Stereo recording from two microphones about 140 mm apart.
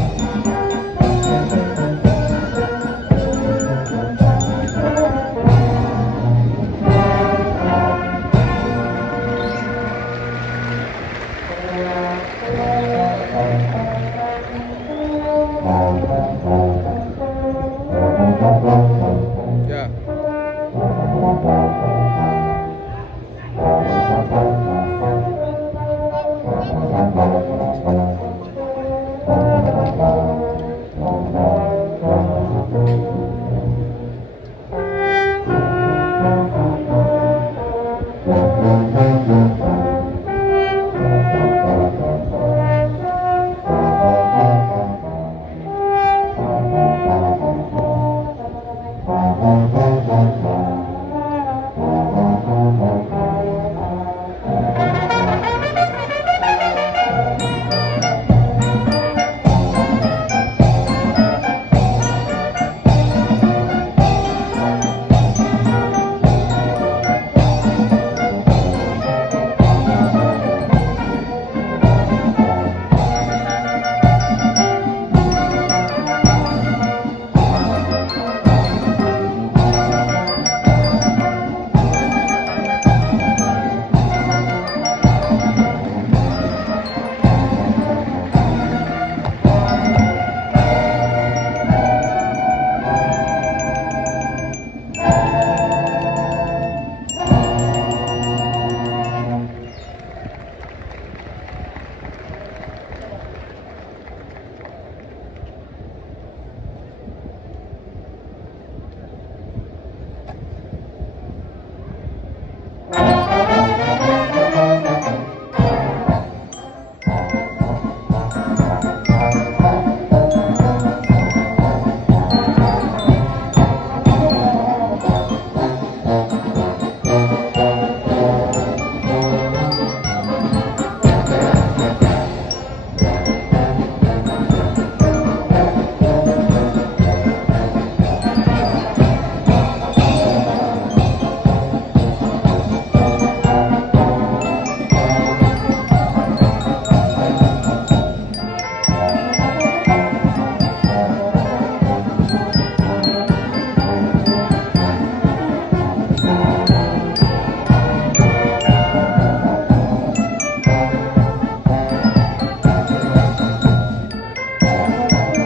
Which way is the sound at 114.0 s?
30° right (ahead or behind).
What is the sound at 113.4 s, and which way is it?
Music, 65° right (ahead or behind).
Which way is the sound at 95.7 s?
35° right (ahead or behind).